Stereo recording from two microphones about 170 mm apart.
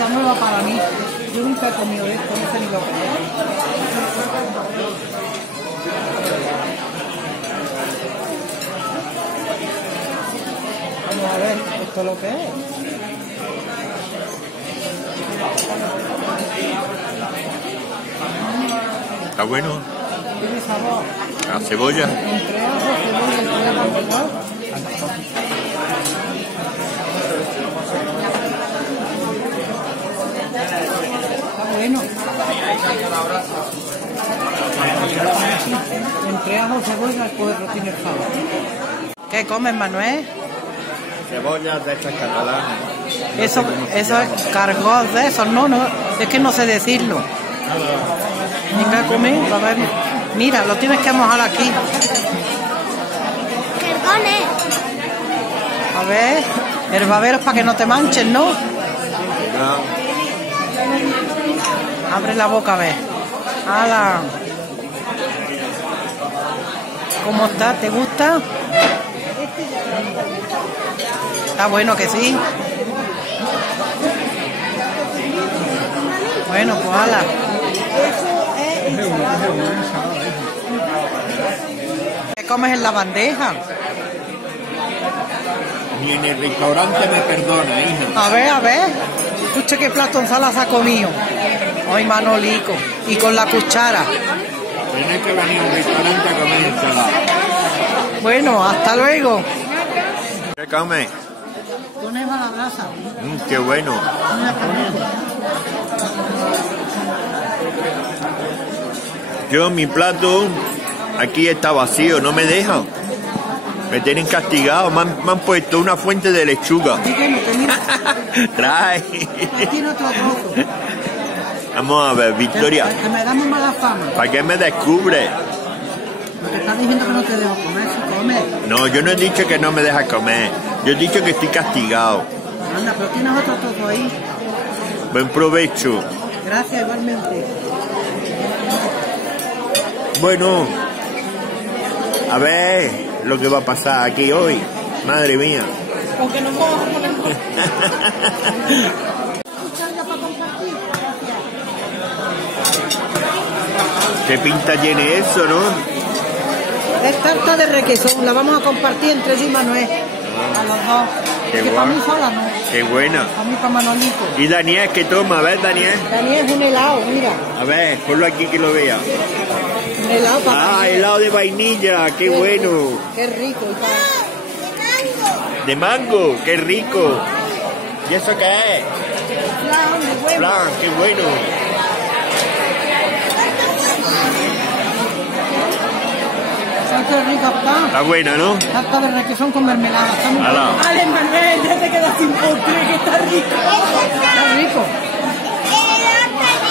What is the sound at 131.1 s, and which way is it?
Speech, centre (ahead or behind).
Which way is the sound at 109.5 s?
5° left (ahead or behind).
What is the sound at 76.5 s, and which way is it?
Speech, centre (ahead or behind).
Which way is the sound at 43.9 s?
5° right (ahead or behind).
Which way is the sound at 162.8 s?
10° left (ahead or behind).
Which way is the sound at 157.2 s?
65° right (ahead or behind).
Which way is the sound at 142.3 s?
15° left (ahead or behind).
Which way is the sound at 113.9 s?
5° left (ahead or behind).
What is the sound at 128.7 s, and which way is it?
A man's voice, centre (ahead or behind).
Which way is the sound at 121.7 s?
5° left (ahead or behind).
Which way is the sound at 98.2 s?
5° left (ahead or behind).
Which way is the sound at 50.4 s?
5° right (ahead or behind).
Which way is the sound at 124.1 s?
5° left (ahead or behind).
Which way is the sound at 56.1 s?
Centre (ahead or behind).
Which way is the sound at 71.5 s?
5° right (ahead or behind).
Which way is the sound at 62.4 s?
Centre (ahead or behind).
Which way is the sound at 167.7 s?
20° left (ahead or behind).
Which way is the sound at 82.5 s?
Centre (ahead or behind).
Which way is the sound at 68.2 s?
5° right (ahead or behind).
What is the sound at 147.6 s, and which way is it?
Speech, 20° left (ahead or behind).